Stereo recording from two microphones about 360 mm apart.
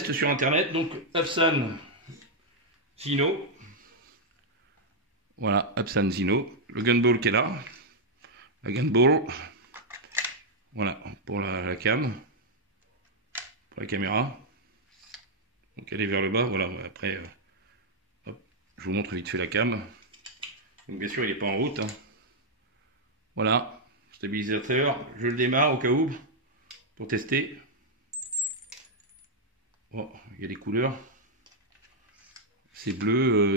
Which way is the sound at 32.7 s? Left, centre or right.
Right.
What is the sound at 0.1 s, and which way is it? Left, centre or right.
Speech, right.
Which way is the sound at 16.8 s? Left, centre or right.
Right.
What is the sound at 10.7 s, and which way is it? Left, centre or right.
Speech, right.